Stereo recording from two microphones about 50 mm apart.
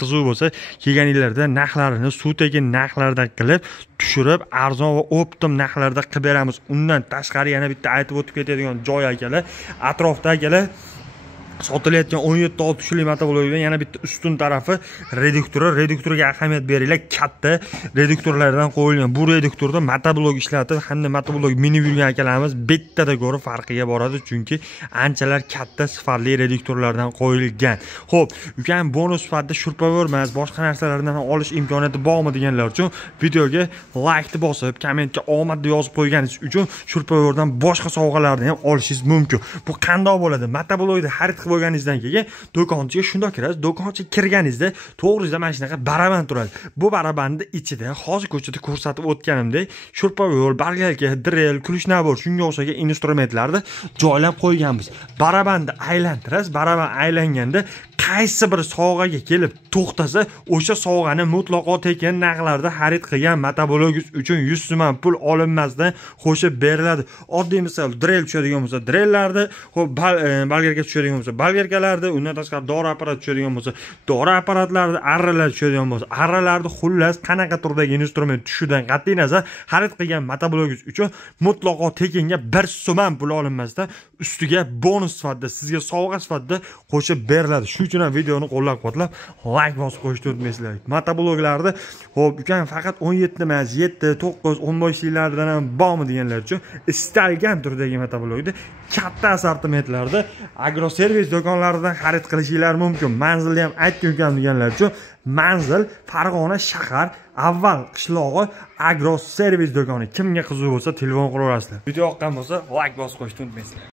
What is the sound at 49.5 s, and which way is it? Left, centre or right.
Speech, right.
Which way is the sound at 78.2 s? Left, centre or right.
Right.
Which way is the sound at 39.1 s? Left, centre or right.
Right.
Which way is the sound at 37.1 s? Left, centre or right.
Right.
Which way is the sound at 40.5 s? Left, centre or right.
Right.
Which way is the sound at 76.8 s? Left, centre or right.
Right.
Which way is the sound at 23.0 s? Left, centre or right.
Right.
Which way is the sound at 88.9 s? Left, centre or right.
Right.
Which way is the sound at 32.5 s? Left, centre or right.
Centre.